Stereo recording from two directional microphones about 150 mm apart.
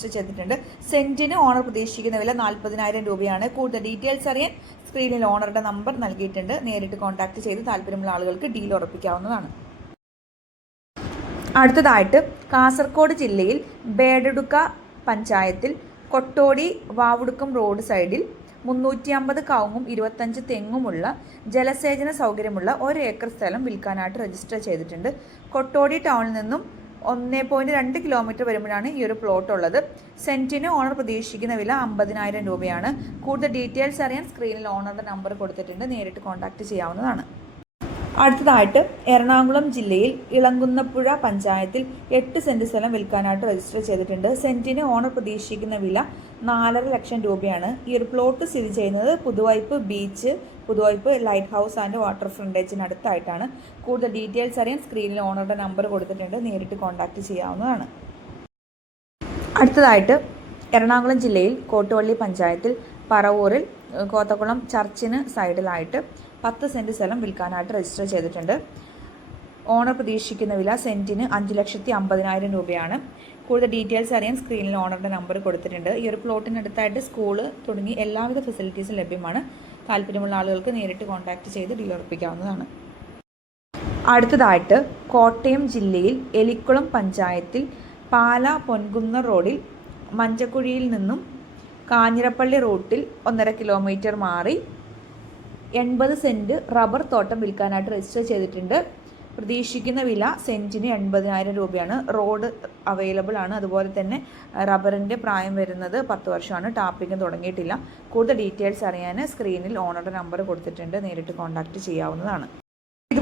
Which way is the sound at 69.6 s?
25° right (ahead or behind).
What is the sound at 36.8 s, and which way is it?
A woman's voice, 15° right (ahead or behind).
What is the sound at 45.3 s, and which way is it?
A woman's voice, 45° right (ahead or behind).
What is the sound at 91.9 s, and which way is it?
A woman's voice, 35° right (ahead or behind).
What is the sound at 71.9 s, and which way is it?
A woman's voice, 20° right (ahead or behind).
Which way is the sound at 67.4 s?
25° right (ahead or behind).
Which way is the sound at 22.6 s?
15° right (ahead or behind).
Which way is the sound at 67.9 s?
30° right (ahead or behind).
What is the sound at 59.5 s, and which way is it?
A woman's voice, 25° right (ahead or behind).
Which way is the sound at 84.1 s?
30° right (ahead or behind).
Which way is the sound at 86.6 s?
20° right (ahead or behind).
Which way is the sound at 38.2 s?
45° right (ahead or behind).